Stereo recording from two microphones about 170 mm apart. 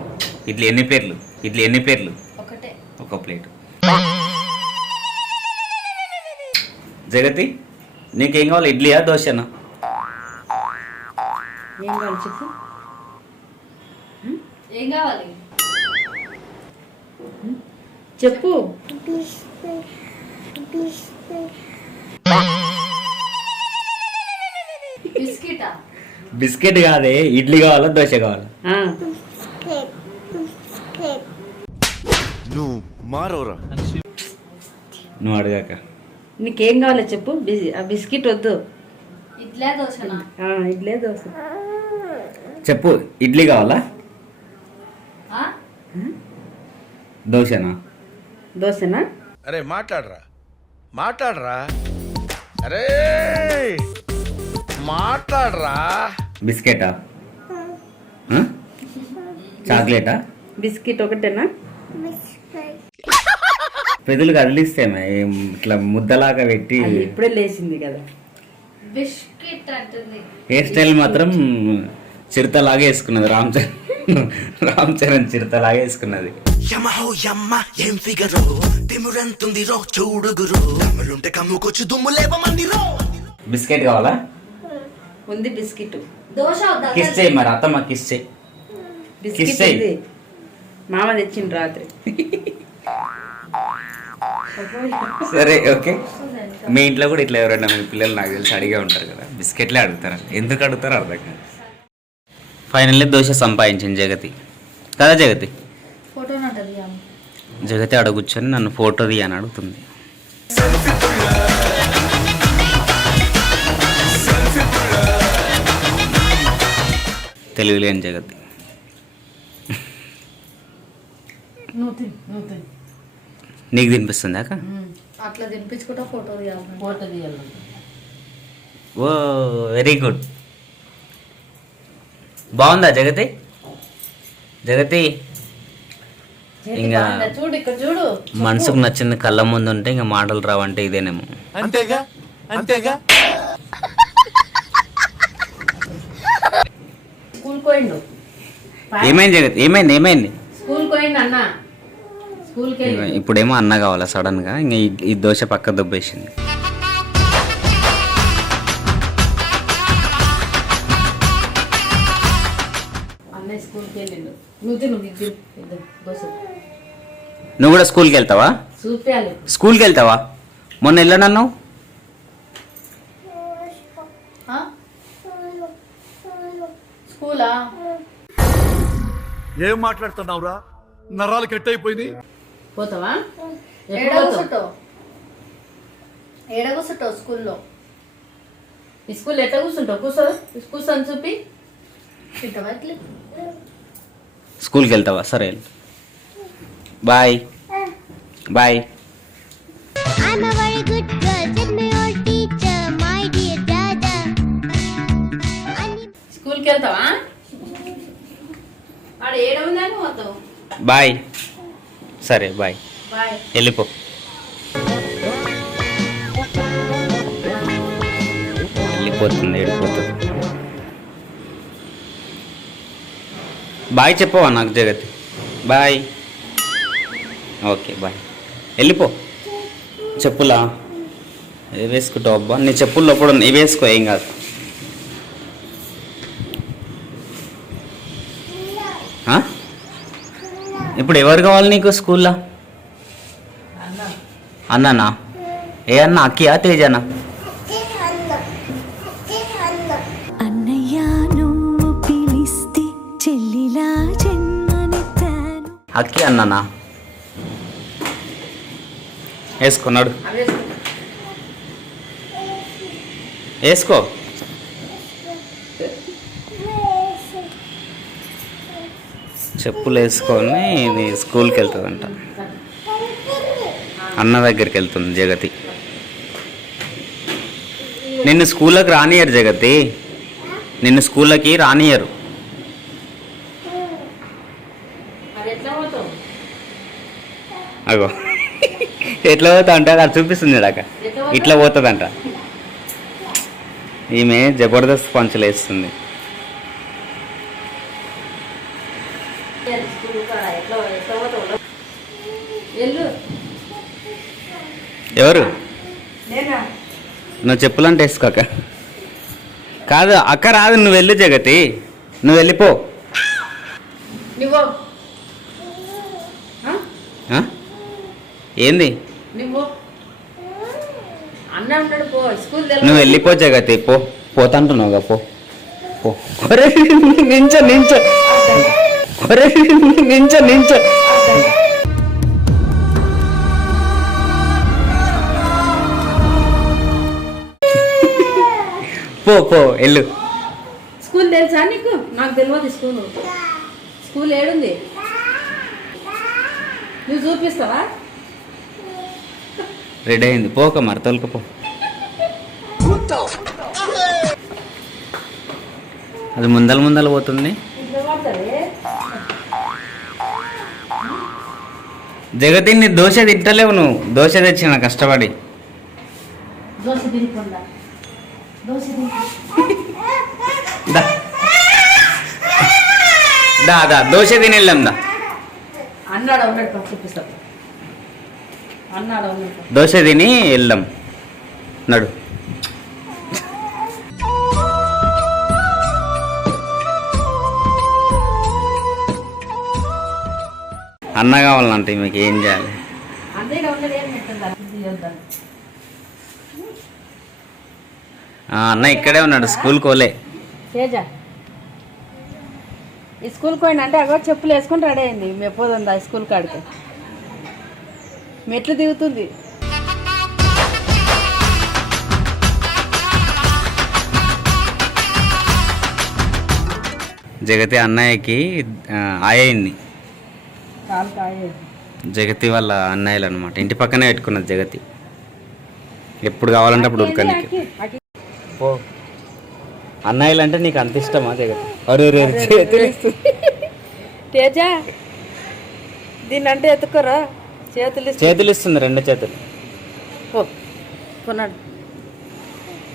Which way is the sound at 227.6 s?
Centre (ahead or behind).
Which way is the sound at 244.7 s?
5° left (ahead or behind).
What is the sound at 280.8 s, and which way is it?
Speech, 10° left (ahead or behind).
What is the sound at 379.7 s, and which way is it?
Speech, 5° left (ahead or behind).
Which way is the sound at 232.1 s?
25° right (ahead or behind).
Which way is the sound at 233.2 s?
Centre (ahead or behind).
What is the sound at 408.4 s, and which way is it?
A woman's voice, 50° right (ahead or behind).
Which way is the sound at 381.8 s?
15° left (ahead or behind).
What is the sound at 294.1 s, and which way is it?
Speech, 10° left (ahead or behind).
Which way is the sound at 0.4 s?
5° right (ahead or behind).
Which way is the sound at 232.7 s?
5° right (ahead or behind).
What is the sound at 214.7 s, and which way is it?
Music, centre (ahead or behind).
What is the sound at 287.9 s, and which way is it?
Speech, 5° left (ahead or behind).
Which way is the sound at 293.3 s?
Centre (ahead or behind).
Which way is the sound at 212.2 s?
5° left (ahead or behind).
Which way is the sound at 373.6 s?
Centre (ahead or behind).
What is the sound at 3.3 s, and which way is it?
A man's voice, 10° right (ahead or behind).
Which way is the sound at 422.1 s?
10° right (ahead or behind).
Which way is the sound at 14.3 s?
15° right (ahead or behind).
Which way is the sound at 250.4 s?
Centre (ahead or behind).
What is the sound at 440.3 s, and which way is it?
A woman's voice, 10° left (ahead or behind).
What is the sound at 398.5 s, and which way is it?
Speech, centre (ahead or behind).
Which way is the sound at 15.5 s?
Centre (ahead or behind).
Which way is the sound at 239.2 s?
5° left (ahead or behind).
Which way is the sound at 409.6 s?
Centre (ahead or behind).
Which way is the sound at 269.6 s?
5° left (ahead or behind).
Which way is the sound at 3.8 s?
Centre (ahead or behind).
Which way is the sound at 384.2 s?
Centre (ahead or behind).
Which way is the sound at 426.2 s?
20° right (ahead or behind).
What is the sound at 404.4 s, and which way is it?
A woman's voice, 45° right (ahead or behind).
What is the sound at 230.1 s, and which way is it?
Speech, 25° right (ahead or behind).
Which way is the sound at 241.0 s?
10° left (ahead or behind).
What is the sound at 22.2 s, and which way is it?
Boing, centre (ahead or behind).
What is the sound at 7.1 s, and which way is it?
A man's voice, 15° right (ahead or behind).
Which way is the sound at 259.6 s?
5° left (ahead or behind).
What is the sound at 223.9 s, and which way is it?
A man's voice, 5° left (ahead or behind).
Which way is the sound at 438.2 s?
30° right (ahead or behind).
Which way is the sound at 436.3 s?
10° left (ahead or behind).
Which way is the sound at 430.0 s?
25° right (ahead or behind).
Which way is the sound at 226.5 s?
Centre (ahead or behind).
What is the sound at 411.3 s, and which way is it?
Music, centre (ahead or behind).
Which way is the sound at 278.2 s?
5° left (ahead or behind).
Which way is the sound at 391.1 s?
10° left (ahead or behind).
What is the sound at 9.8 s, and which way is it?
Boing, centre (ahead or behind).